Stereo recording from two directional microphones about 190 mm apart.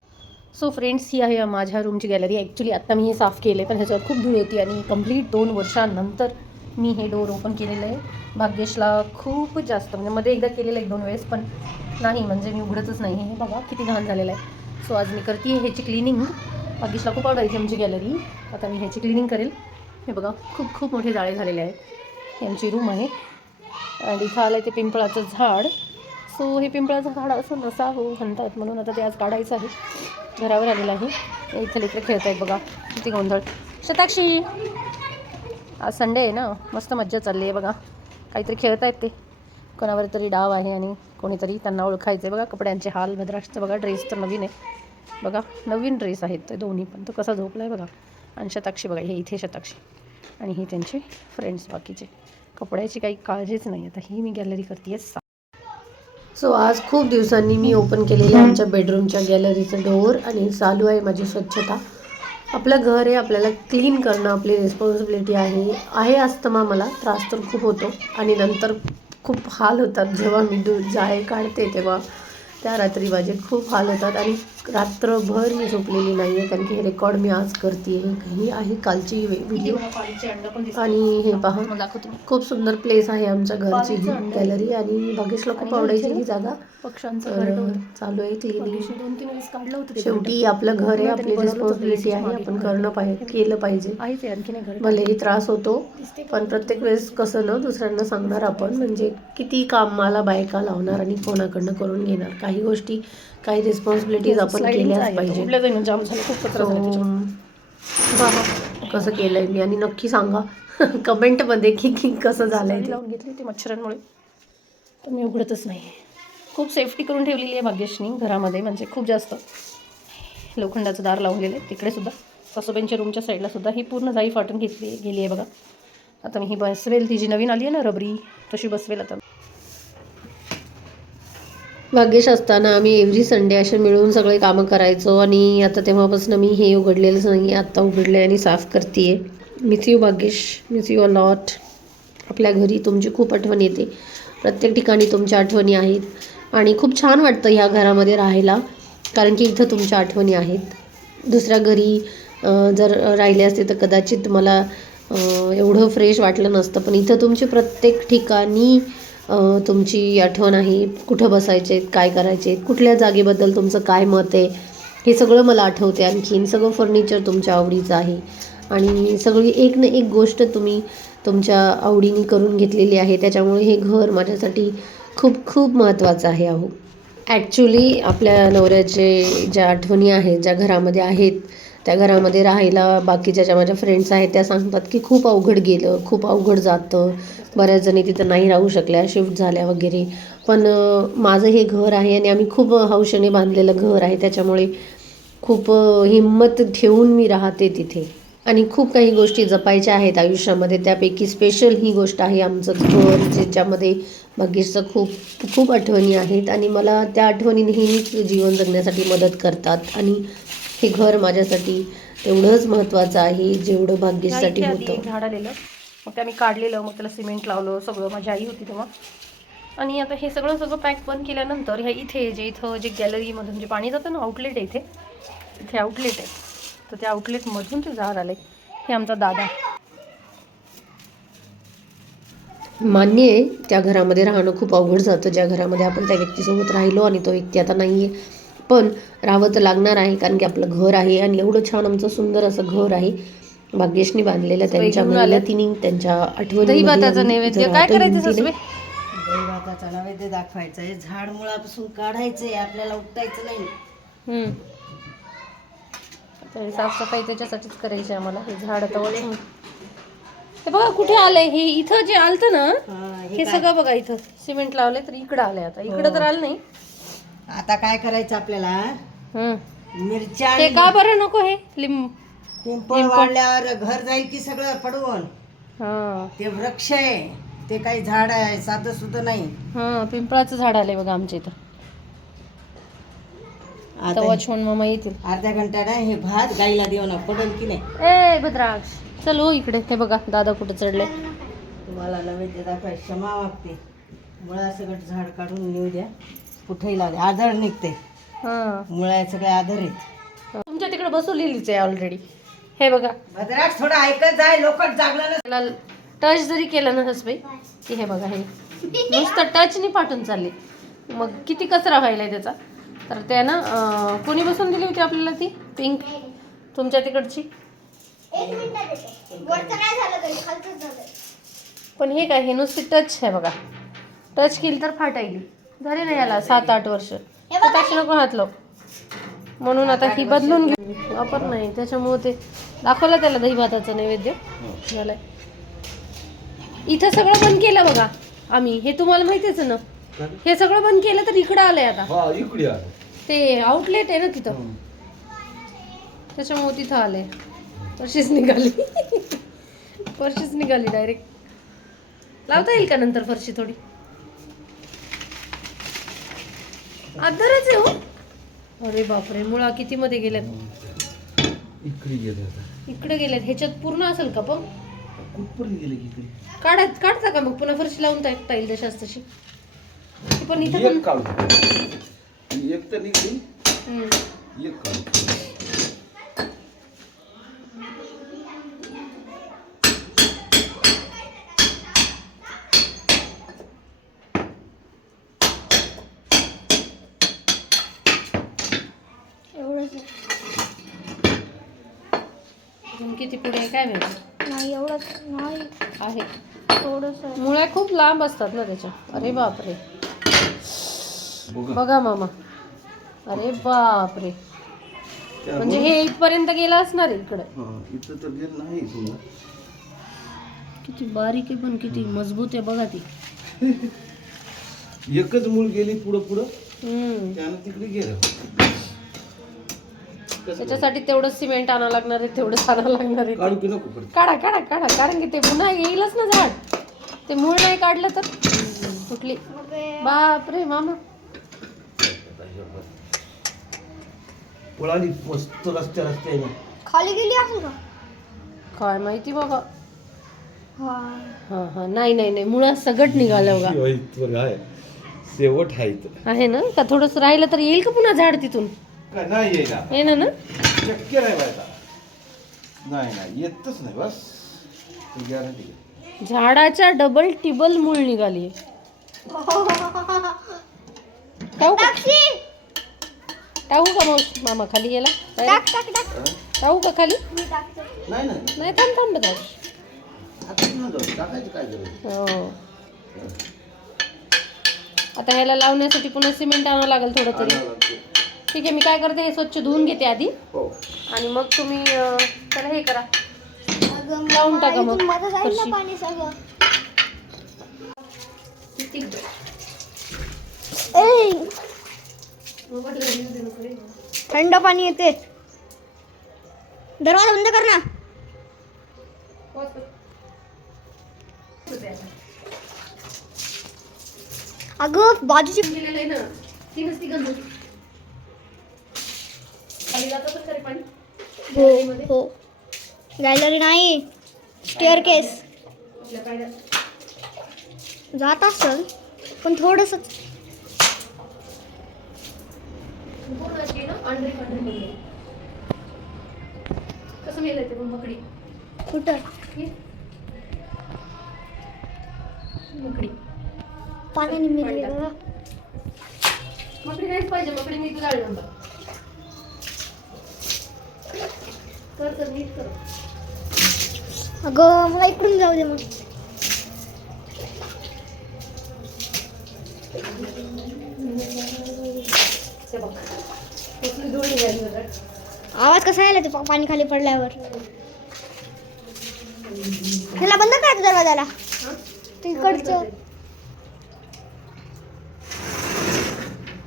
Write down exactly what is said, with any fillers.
So friends, ही आहे माझ्या रूमची गॅलरी. ॲक्च्युली आत्ता मी हे साफ केले, पण ह्याच्यावर खूप धूळ होती आणि कंप्लीट दोन वर्षांनंतर मी हे डोअर ओपन केलेलं आहे. भाग्येशला खूप जास्त म्हणजे मध्ये एकदा केलेलं एक दोन वेळेस, पण नाही म्हणजे मी उघडतच नाही. हे बघा किती घाण झालेलं आहे. सो आज मी करते ह्याची क्लिनिंग. भाग्येशला खूप आवडायची आमची गॅलरी. आता मी ह्याची क्लिनिंग करेल. हे बघा खूप खूप मोठे जाळे झालेले आहेत. हे आमची रूम आहे आणि इथं आलं आहे ते पिंपळाचं झाड. सो हे पिंपळाचं झाड असं नसावं म्हणतात, म्हणून आता ते आज काढायचं आहे. घरावर आलेलं आहे. इथं लेकरं खेळत आहेत बघा, किती गोंधळ. शताक्षी, आज संडे आहे ना, मस्त मज्जा चालली आहे बघा. काहीतरी खेळत आहेत ते, कोणावर तरी डाव आहे आणि कोणीतरी त्यांना ओळखायचं आहे बघा. कपड्यांचे हाल भद्राशचं बघा. ड्रेस तर नवीन आहे बघा, नवीन ड्रेस आहेत ते दोन्ही पण. तो कसा झोपला आहे बघा. आणि शताक्षी बघा, हे इथे शताक्षी आणि हे त्यांचे फ्रेंड्स बाकीचे. कपड्याची काही काळजीच नाही. आता ही मी गॅलरी करते आहे. सो आज खूप दिवसांनी मी ओपन केलेलं आहे आमच्या बेडरूमच्या गॅलरीचं डोअर आणि चालू आहे माझी स्वच्छता. आपलं घर आहे, आपल्याला क्लीन करणं आपली रिस्पॉन्सिबिलिटी आहे. आहे अस्थमा, मला त्रास तर खूप होतो आणि नंतर खूप हाल होतात. जेव्हा मी दूध जाळे काढते तेव्हा त्या रात्री माझे खूप हाल होतात आणि रात्रभर मी झोपलेली नाही आहे, कारण की हे रेकॉर्ड मी आज करते आहे. ही आहे कालची व्हिडिओ आणि हे पहा खूप सुंदर प्लेस आहे आमच्या घरची ही गॅलरी आणि भाग्येशला खूप आवडायची ही जागा. पक्ष्यांचं चालू आहे क्लिनिंग. शेवटी आपलं घर आहे, आपली रिस्पॉन्सिबिलिटी आहे, आपण करणं पाहिजे, केलं पाहिजे. भलेही त्रास होतो, पण प्रत्येक वेळेस कसं न दुसऱ्यांना सांगणार आपण, म्हणजे किती कामाला बायका लावणार आणि कोणाकडनं करून घेणार. काही गोष्टी, काही रिस्पॉन्सिबिलिटीज आपण केल्याच पाहिजे. कसं केलंय मी आणि नक्की सांगा कमेंटमध्ये की की कसं झालंय. लावून घेतली ते मच्छरांमुळे, तर मी उघडतच नाही. खूप सेफ्टी करून ठेवलेली आहे भाग्येशनी घरामध्ये, म्हणजे खूप जास्त. लोखंडाचं दार लावून गेले तिकडे सुद्धा, सासूबाईंच्या रूमच्या साईडला सुद्धा. ही पूर्ण जाई फाटून घेतली गेली आहे बघा. आता मी ही बसवेल, ती जी नवीन आली आहे ना रबरी, तशी बसवेल आता. भाग्येश असताना आम्ही एव्हरी संडे असे मिळून सगळे कामं करायचो आणि आता तेव्हापासून मी हे उघडलेलंच नाही. आत्ता उघडले आणि साफ करते आहे. Miss you Bhagyesh, miss you a lot. आपल्या घरी तुमची खूप आठवण येते, प्रत्येक ठिकाणी तुमच्या आठवणी आहेत आणि खूप छान वाटतं ह्या घरामध्ये राहायला, कारण की इथं तुमच्या आठवणी आहेत. दुसऱ्या घरी जर राहिले असते तर कदाचित मला एवढं फ्रेश वाटलं नसतं, पण इथं तुमची प्रत्येक ठिकाणी तुमची आठवण आहे. कुठं बसायचे, काय करायचे, कुठल्या जागेबद्दल तुमचं काय मत आहे, हे सगळं मला आठवते. आणखीन सगळं फर्निचर तुमच्या आवडीचं आहे आणि सगळी एक ना एक गोष्ट तुम्ही तुमच्या आवडीने करून घेतलेली आहे. त्याच्यामुळे हे घर माझ्यासाठी खूप खूप महत्त्वाचं आहे. अहो ॲक्च्युली आपल्या नवऱ्याचे ज्या आठवणी आहेत, ज्या घरामध्ये आहेत, त्या घरामध्ये राहायला बाकीच्या ज्या माझ्या फ्रेंड्स आहेत त्या सांगतात की खूप अवघड गेलं, खूप अवघड जातं, बऱ्याच जणी तिथं नाही राहू शकल्या, शिफ्ट झाल्या वगैरे. पण माझं हे घर आहे आणि आम्ही खूप हौशेने बांधलेलं घर आहे, त्याच्यामुळे खूप हिंमत ठेवून मी राहते तिथे. आणि खूप काही गोष्टी जपायच्या आहेत आयुष्यामध्ये, त्यापैकी स्पेशल ही गोष्ट आहे आमचं घर, ज्याच्यामध्ये भाग्येशचं खूप खूप आठवणी आहेत आणि मला त्या आठवणी नेहमीच जीवन जगण्यासाठी मदत करतात. आणि हे घर माझ्यासाठी तेवढंच महत्त्वाचं आहे जेवढं भाग्येशसाठी होतं. झाड आलेलं, मग ते आम्ही काढलेलं, मग त्याला सिमेंट लावलं सगळं. माझी आई होती तेव्हा. आणि आता हे सगळं सगळं पॅक बंद केल्यानंतर ह्या इथे जे इथं जे गॅलरीमधून जे पाणी जातं ना, आउटलेट आहे इथे, इथे आउटलेट आहे, तर त्या आउटलेटमधून ते झाड आलं आहे. हे आमचा दादा. मान्य आहे त्या घरामध्ये राहणं खूप अवघड जातं, ज्या घरामध्ये आपण त्या व्यक्तीसोबत राहिलो आणि तो व्यक्ती आता नाही आहे, पण राहावं तर लागणार आहे, कारण की आपलं घर आहे आणि एवढं छान आमचं सुंदर असं घर आहे भाग्येशनी बांधलेलं. त्यांच्या मेहनतीने, त्यांच्या आठवणी. नैवेद्य काय करायचं? दहीभाताचा नैवेद्य दाखवायचा आहे. झाड मुळापासून काढायचंय, आपल्याला उपटायचं नाही. तर साफसफाई त्याच्यासाठीच करायची आम्हाला. हे झाड आता वळून ते बघा कुठे आलंय. हे इथं जे आलतं ना, हे सगळं बघा इथं सिमेंट लावलंय, तर इकडं आलंय. आता इकडं तर आलं नाही. आता काय करायचं आपल्याला? मिरच्या. हे का बरं नको? हे लिंब पिंपळ वाढल्यावर घर जाईल की सगळं पडवून. ते वृक्ष आहे, ते काही झाड आहे, साधं सुद्धा नाही. हा, पिंपळाचं झाड आलंय बघा आमच्या इथं. आता वॉचमन मामा येतील अर्ध्या घंट्याने. हे भात गाईला देऊ ना, पडेल की नाही? ए भद्राक्ष, चल हो इकडे. हे बघा दादा कुठे चढले. तुम्हाला नैवेद्य दाखवाय क्षमा मागते. मुळा सगळं झाड काढून नेऊ द्या, कुठेही लावू द्या, आधार निघते. हां मुळा सगळे आधार आहे. तुमच्या तिकडे बसवलेलीच आहे ऑलरेडी. हे बघा भद्राट थोडं ऐकत जाय, लोक जागलं ना. टच जरी केलं ना हसबाई की हे बघा, हे नुसतं टचनी फाटून चालले, मग किती कचरा व्हायलाय त्याचा. तर त्या ना कोणी बसून दिली होती आपल्याला ती पिंक तुमच्या तिकडची. पण हे काय, हे नुसती टच आहे बघा, टच केली तर फाटायली. झाले ना याला सात आठ वर्ष, टच नको हात लाव म्हणून आता ही बदलून घेऊ वापर नाही. त्याच्यामुळे ते दाखवलं त्याला दही भाताचं नैवेद्य झालंय. इथं सगळं बंद केलं बघा आम्ही, हे तुम्हाला माहितीच ना. हे सगळं बंद केलं तर इकडं आलंय आता, ते आउटलेट आहे ना तिथं, त्याच्यामुळे तिथं आलंय. फरशीच निघाली, फरशीच निघाली डायरेक्ट. लावता येईल का नंतर फरशी थोडी? आधारच आहे हो. अरे बापरे, मुळा किती मध्ये गेल्यात, इकडे गेल्यात, इकडे गेल्यात. ह्याच्यात पूर्ण असेल का पण काढत काढता का मग पुन्हा फरशी लावून टाकता येईल तशाच तशी. पण इथं एक काढू, एक तर निघली, एक काढू. किती पुढे काय माहिती नाही, एवढंच नाही आहे थोडंसं. मुळ्या खूप लांब असतात ना त्याच्या. अरे बापरे, बघा मामा, अरे बापरे, म्हणजे हे इथपर्यंत गेला असणार इकडे. किती बारीक आहे पण किती मजबूत आहे बघा. ती एकच मूळ गेली पुढं पुढं, त्यानं तिकडे गेलं. त्याच्यासाठी तेवढं सिमेंट आणावं लागणार आहे, तेवढं आणावं लागणार आहे. काढा काढा काढा, कारण की ते पुन्हा येईलच ना झाड. ते मूळ नाही काढलं तर कुठली. बापरे मामा, मस्त रस्ते रस्ते खाली गेली असेल का काय माहिती बाबा. हा हा नाही नाही नाही, मुळा सगट निघालं बघा. शेवट आहे ना का, थोडस राहिलं तर येईल का पुन्हा झाड तिथून? नाही येणार ना, शक्य नाही बायका. नाही नाही येतच नाही, बस झाडाच्या डबल टिबल मूळ निघाली. टाकू का मग मामा खाली गेला? टाकू का खाली? नाही नाही थांब थांब बघा. हो आता ह्याला लावण्यासाठी पुन्हा सिमेंट आणावं लागेल थोडं तरी. ठीक आहे, मी काय करते, हे स्वच्छ धुवून घेते आधी आणि मग तुम्ही त्याला हे करा, लावून टाका. मग थंड पाणी येते. दरवाजा बंद कर ना. अगं बाजूची आहे ना, ती नसती गंध खाली जातं पण खरे पाणी. हो हो, गॅलरी नाही, स्टेअरकेस जात असेल पण थोडंसं. कसं मेलं ते पण बकडी? कुठं बकडी? पाण्याने मेली बघा. मकडी नाहीच पाहिजे, मकडी मी तू जाळलं नंतर कर कर नीट कर. अगं मला इकडून जाऊ दे मग. आवाज कसा यायला ते पाणी खाली पडल्यावर? ह्याला बंद करायचं दरवाजाला तिकडचं.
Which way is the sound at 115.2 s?
35° left (ahead or behind).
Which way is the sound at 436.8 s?
20° left (ahead or behind).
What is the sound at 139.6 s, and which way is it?
Speech, 90° right.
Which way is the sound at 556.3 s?
30° left (ahead or behind).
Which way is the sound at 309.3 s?
Centre (ahead or behind).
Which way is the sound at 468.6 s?
40° left (ahead or behind).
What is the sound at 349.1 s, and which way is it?
Baby laughter, 55° left (ahead or behind).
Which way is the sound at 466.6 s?
40° left (ahead or behind).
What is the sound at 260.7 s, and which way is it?
Speech, 15° left (ahead or behind).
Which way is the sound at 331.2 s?
20° left (ahead or behind).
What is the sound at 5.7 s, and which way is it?
A woman's voice, 10° left (ahead or behind).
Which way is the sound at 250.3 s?
15° left (ahead or behind).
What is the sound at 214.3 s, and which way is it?
A woman's voice, 5° left (ahead or behind).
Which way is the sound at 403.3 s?
20° left (ahead or behind).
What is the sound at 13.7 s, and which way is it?
A woman's voice, 15° left (ahead or behind).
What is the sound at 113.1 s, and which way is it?
Speech, 10° left (ahead or behind).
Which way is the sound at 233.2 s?
25° right (ahead or behind).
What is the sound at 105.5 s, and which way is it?
Speech, 35° left (ahead or behind).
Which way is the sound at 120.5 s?
40° left (ahead or behind).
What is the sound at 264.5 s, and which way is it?
A woman's voice, 15° left (ahead or behind).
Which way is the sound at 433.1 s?
25° left (ahead or behind).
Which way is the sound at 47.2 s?
5° left (ahead or behind).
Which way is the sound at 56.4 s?
20° right (ahead or behind).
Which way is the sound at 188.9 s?
15° right (ahead or behind).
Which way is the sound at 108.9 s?
5° right (ahead or behind).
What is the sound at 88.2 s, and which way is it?
A woman's voice, 15° right (ahead or behind).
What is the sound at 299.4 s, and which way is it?
Speech, 35° left (ahead or behind).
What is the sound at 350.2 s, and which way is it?
A woman's voice, 50° left (ahead or behind).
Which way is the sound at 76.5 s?
15° right (ahead or behind).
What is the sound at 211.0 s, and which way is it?
A woman's voice, 20° right (ahead or behind).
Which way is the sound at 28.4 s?
35° left (ahead or behind).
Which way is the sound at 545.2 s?
35° left (ahead or behind).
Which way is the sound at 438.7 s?
20° left (ahead or behind).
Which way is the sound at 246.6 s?
20° left (ahead or behind).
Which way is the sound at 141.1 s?
30° right (ahead or behind).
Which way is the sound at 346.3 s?
50° left (ahead or behind).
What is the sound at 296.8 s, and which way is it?
Speech, 15° left (ahead or behind).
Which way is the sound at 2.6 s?
45° left (ahead or behind).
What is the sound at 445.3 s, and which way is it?
A woman's voice, 45° left (ahead or behind).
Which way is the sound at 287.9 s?
15° right (ahead or behind).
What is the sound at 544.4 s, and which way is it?
Child singing, 20° left (ahead or behind).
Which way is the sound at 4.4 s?
50° left (ahead or behind).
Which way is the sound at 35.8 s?
15° left (ahead or behind).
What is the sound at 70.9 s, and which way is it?
A woman's voice, 15° right (ahead or behind).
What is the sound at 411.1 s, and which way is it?
Speech, 35° left (ahead or behind).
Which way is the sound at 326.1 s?
15° left (ahead or behind).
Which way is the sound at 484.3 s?
25° left (ahead or behind).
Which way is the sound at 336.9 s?
40° left (ahead or behind).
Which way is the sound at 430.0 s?
25° left (ahead or behind).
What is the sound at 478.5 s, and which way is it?
A woman's voice, 30° left (ahead or behind).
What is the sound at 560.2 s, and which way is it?
Speech, 15° left (ahead or behind).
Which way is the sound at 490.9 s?
20° left (ahead or behind).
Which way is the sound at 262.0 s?
45° left (ahead or behind).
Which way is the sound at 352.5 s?
55° left (ahead or behind).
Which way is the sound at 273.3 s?
25° left (ahead or behind).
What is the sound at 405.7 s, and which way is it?
A woman's voice, 25° left (ahead or behind).